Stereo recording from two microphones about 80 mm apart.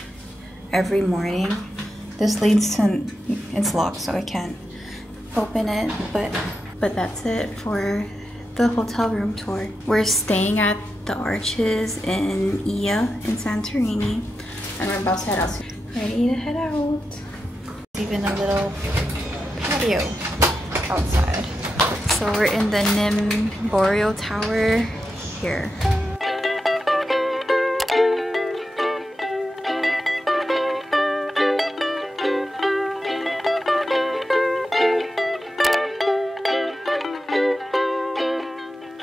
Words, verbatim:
every morning. This leads to, it's locked so I can't open it, but but that's it for the hotel room tour. We're staying at the Arches in Ia in Santorini, and we're about to head out. Ready to head out. There's even a little patio outside. So we're in the Nim Boreal Tower here.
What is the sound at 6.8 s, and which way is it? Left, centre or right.
A woman's voice, centre.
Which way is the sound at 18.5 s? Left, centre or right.
Right.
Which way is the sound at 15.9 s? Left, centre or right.
Centre.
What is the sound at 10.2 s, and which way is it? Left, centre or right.
Speech, left.